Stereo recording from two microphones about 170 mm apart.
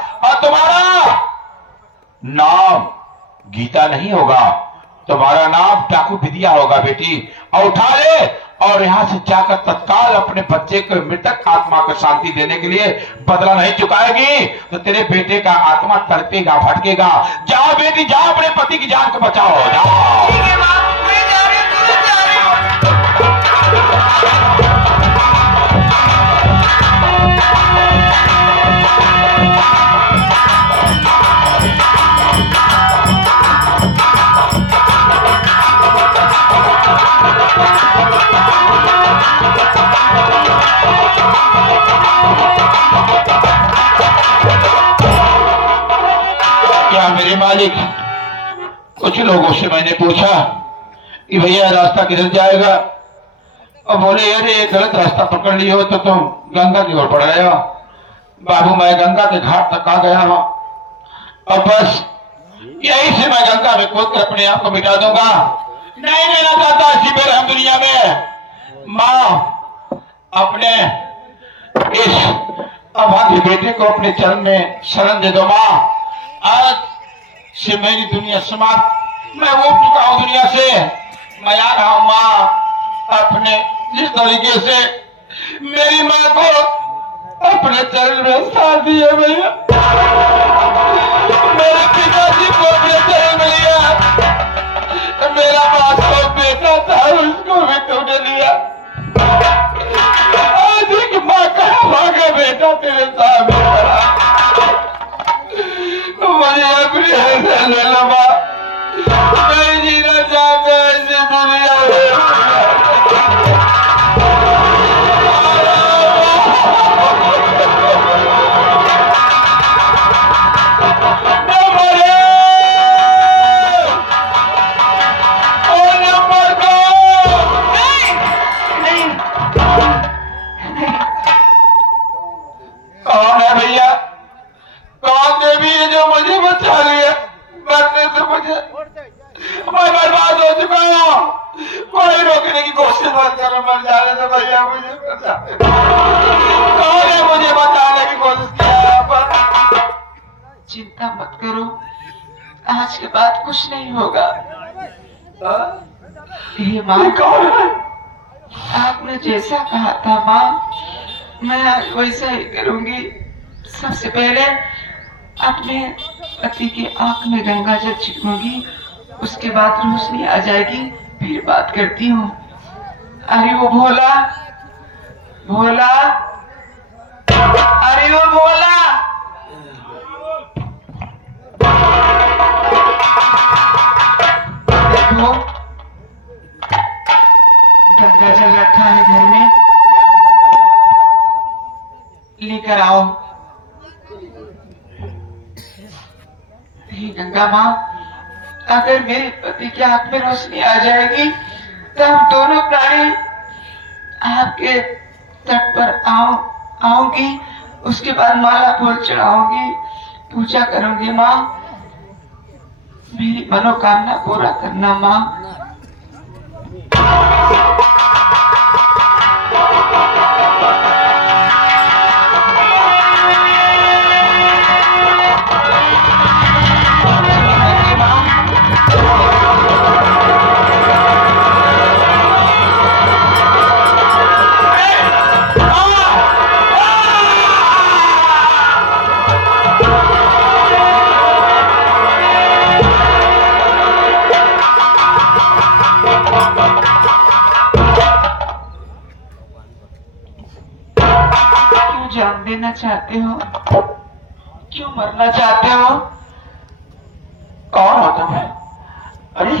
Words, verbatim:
और तुम्हारा नाम गीता नहीं होगा, तुम्हारा नाम टाकू विद्या होगा बेटी। और उठा ले और यहाँ से जाकर तत्काल अपने बच्चे को मृतक आत्मा को शांति देने के लिए बदला नहीं चुकाएगी तो तेरे बेटे का आत्मा तड़पेगा, भटकेगा। जाओ बेटी जाओ, अपने पति की जान को बचाओ, जाओ। मेरे मालिक, कुछ लोगों से मैंने पूछा कि भैया रास्ता किधर जाएगा, और बोले अरे ये गलत रास्ता पकड़ ली हो तो तुम गंगा की ओर बढ़ रहे हो। बाबू मैं गंगा के घाट तक आ गया हूं और बस यही से मैं गंगा में कूद कर अपने आप को मिटा दूंगा। नहीं लेना चाहता इसी पर हम दुनिया में। माँ अपने इस अभाग्य बेटे को अपने चरण में शरण दे दो। माँ आज से मेरी दुनिया समाप्त, मैं उठ चुका हूँ दुनिया से, मैं आ रहा हूँ। माँ अपने जिस तरीके से मेरी माँ को अपने चरण में साथ दिया भैया, मेरे पिताजी को अपने चरण में लिया, मेरा बाप को बेटा था उसको भी तुमने लिया। आज एक माँ कहाँ भागा बेटा तेरे सामने खड़ा, मुझे अपनी हंसा ले लो माँ, मैं जीना चाहता ऐसी दुनिया में। कौन है भैया, कौन देवी है जो मुझे बचा लिया मरने से? मुझे मैं बर्बाद हो चुका हूँ, कोई रोकने की कोशिश मत करो, मर जाने तो भैया मुझे बचा। कौन है मुझे बचाने की कोशिश किया पर? चिंता मत करो, आज के बाद कुछ नहीं होगा। ये माँ कौन है? आपने जैसा कहा था माँ, मैं आज वैसा ही करूंगी। सबसे पहले अपने पति की आंख में गंगा जल छिड़कूंगी, उसके बाद रोशनी आ जाएगी, फिर बात करती हूँ। अरे वो भोला भोला, अरे वो भोला, देखो गंगा जल रखा है घर में, लेकर आओ। गंगा माँ, अगर मेरे पति के हाथ में रोशनी आ जाएगी तो हम दोनों प्राणी आपके तट पर आओ आऊंगी, उसके बाद माला फूल चढ़ाऊंगी, पूजा करूंगी। माँ मेरी मनोकामना पूरा करना माँ। जान देना चाहते हो? क्यों मरना चाहते हो? कौन हो तुम? अरे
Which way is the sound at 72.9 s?
40° right (ahead or behind).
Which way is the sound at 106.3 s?
40° right (ahead or behind).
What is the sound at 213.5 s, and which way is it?
Speech, 40° right (ahead or behind).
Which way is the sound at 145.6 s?
40° right (ahead or behind).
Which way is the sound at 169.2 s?
40° right (ahead or behind).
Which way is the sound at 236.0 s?
40° right (ahead or behind).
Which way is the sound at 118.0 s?
40° right (ahead or behind).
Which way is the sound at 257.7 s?
40° right (ahead or behind).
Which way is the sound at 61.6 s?
40° right (ahead or behind).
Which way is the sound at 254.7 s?
40° right (ahead or behind).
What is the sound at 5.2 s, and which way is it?
A man's voice, 40° right (ahead or behind).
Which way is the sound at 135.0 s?
40° right (ahead or behind).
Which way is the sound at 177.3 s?
40° right (ahead or behind).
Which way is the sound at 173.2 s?
40° right (ahead or behind).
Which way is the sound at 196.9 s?
40° right (ahead or behind).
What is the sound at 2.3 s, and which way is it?
A man's voice, 40° right (ahead or behind).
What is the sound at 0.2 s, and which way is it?
Fowl, 40° right (ahead or behind).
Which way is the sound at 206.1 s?
40° right (ahead or behind).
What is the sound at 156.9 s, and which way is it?
A man's voice, 40° right (ahead or behind).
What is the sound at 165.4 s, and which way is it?
A man's voice, 40° right (ahead or behind).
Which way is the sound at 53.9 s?
40° right (ahead or behind).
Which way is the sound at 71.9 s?
40° right (ahead or behind).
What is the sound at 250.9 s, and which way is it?
Music, 40° right (ahead or behind).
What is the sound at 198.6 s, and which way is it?
A woman's voice, 40° right (ahead or behind).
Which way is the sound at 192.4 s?
40° right (ahead or behind).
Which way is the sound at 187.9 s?
40° right (ahead or behind).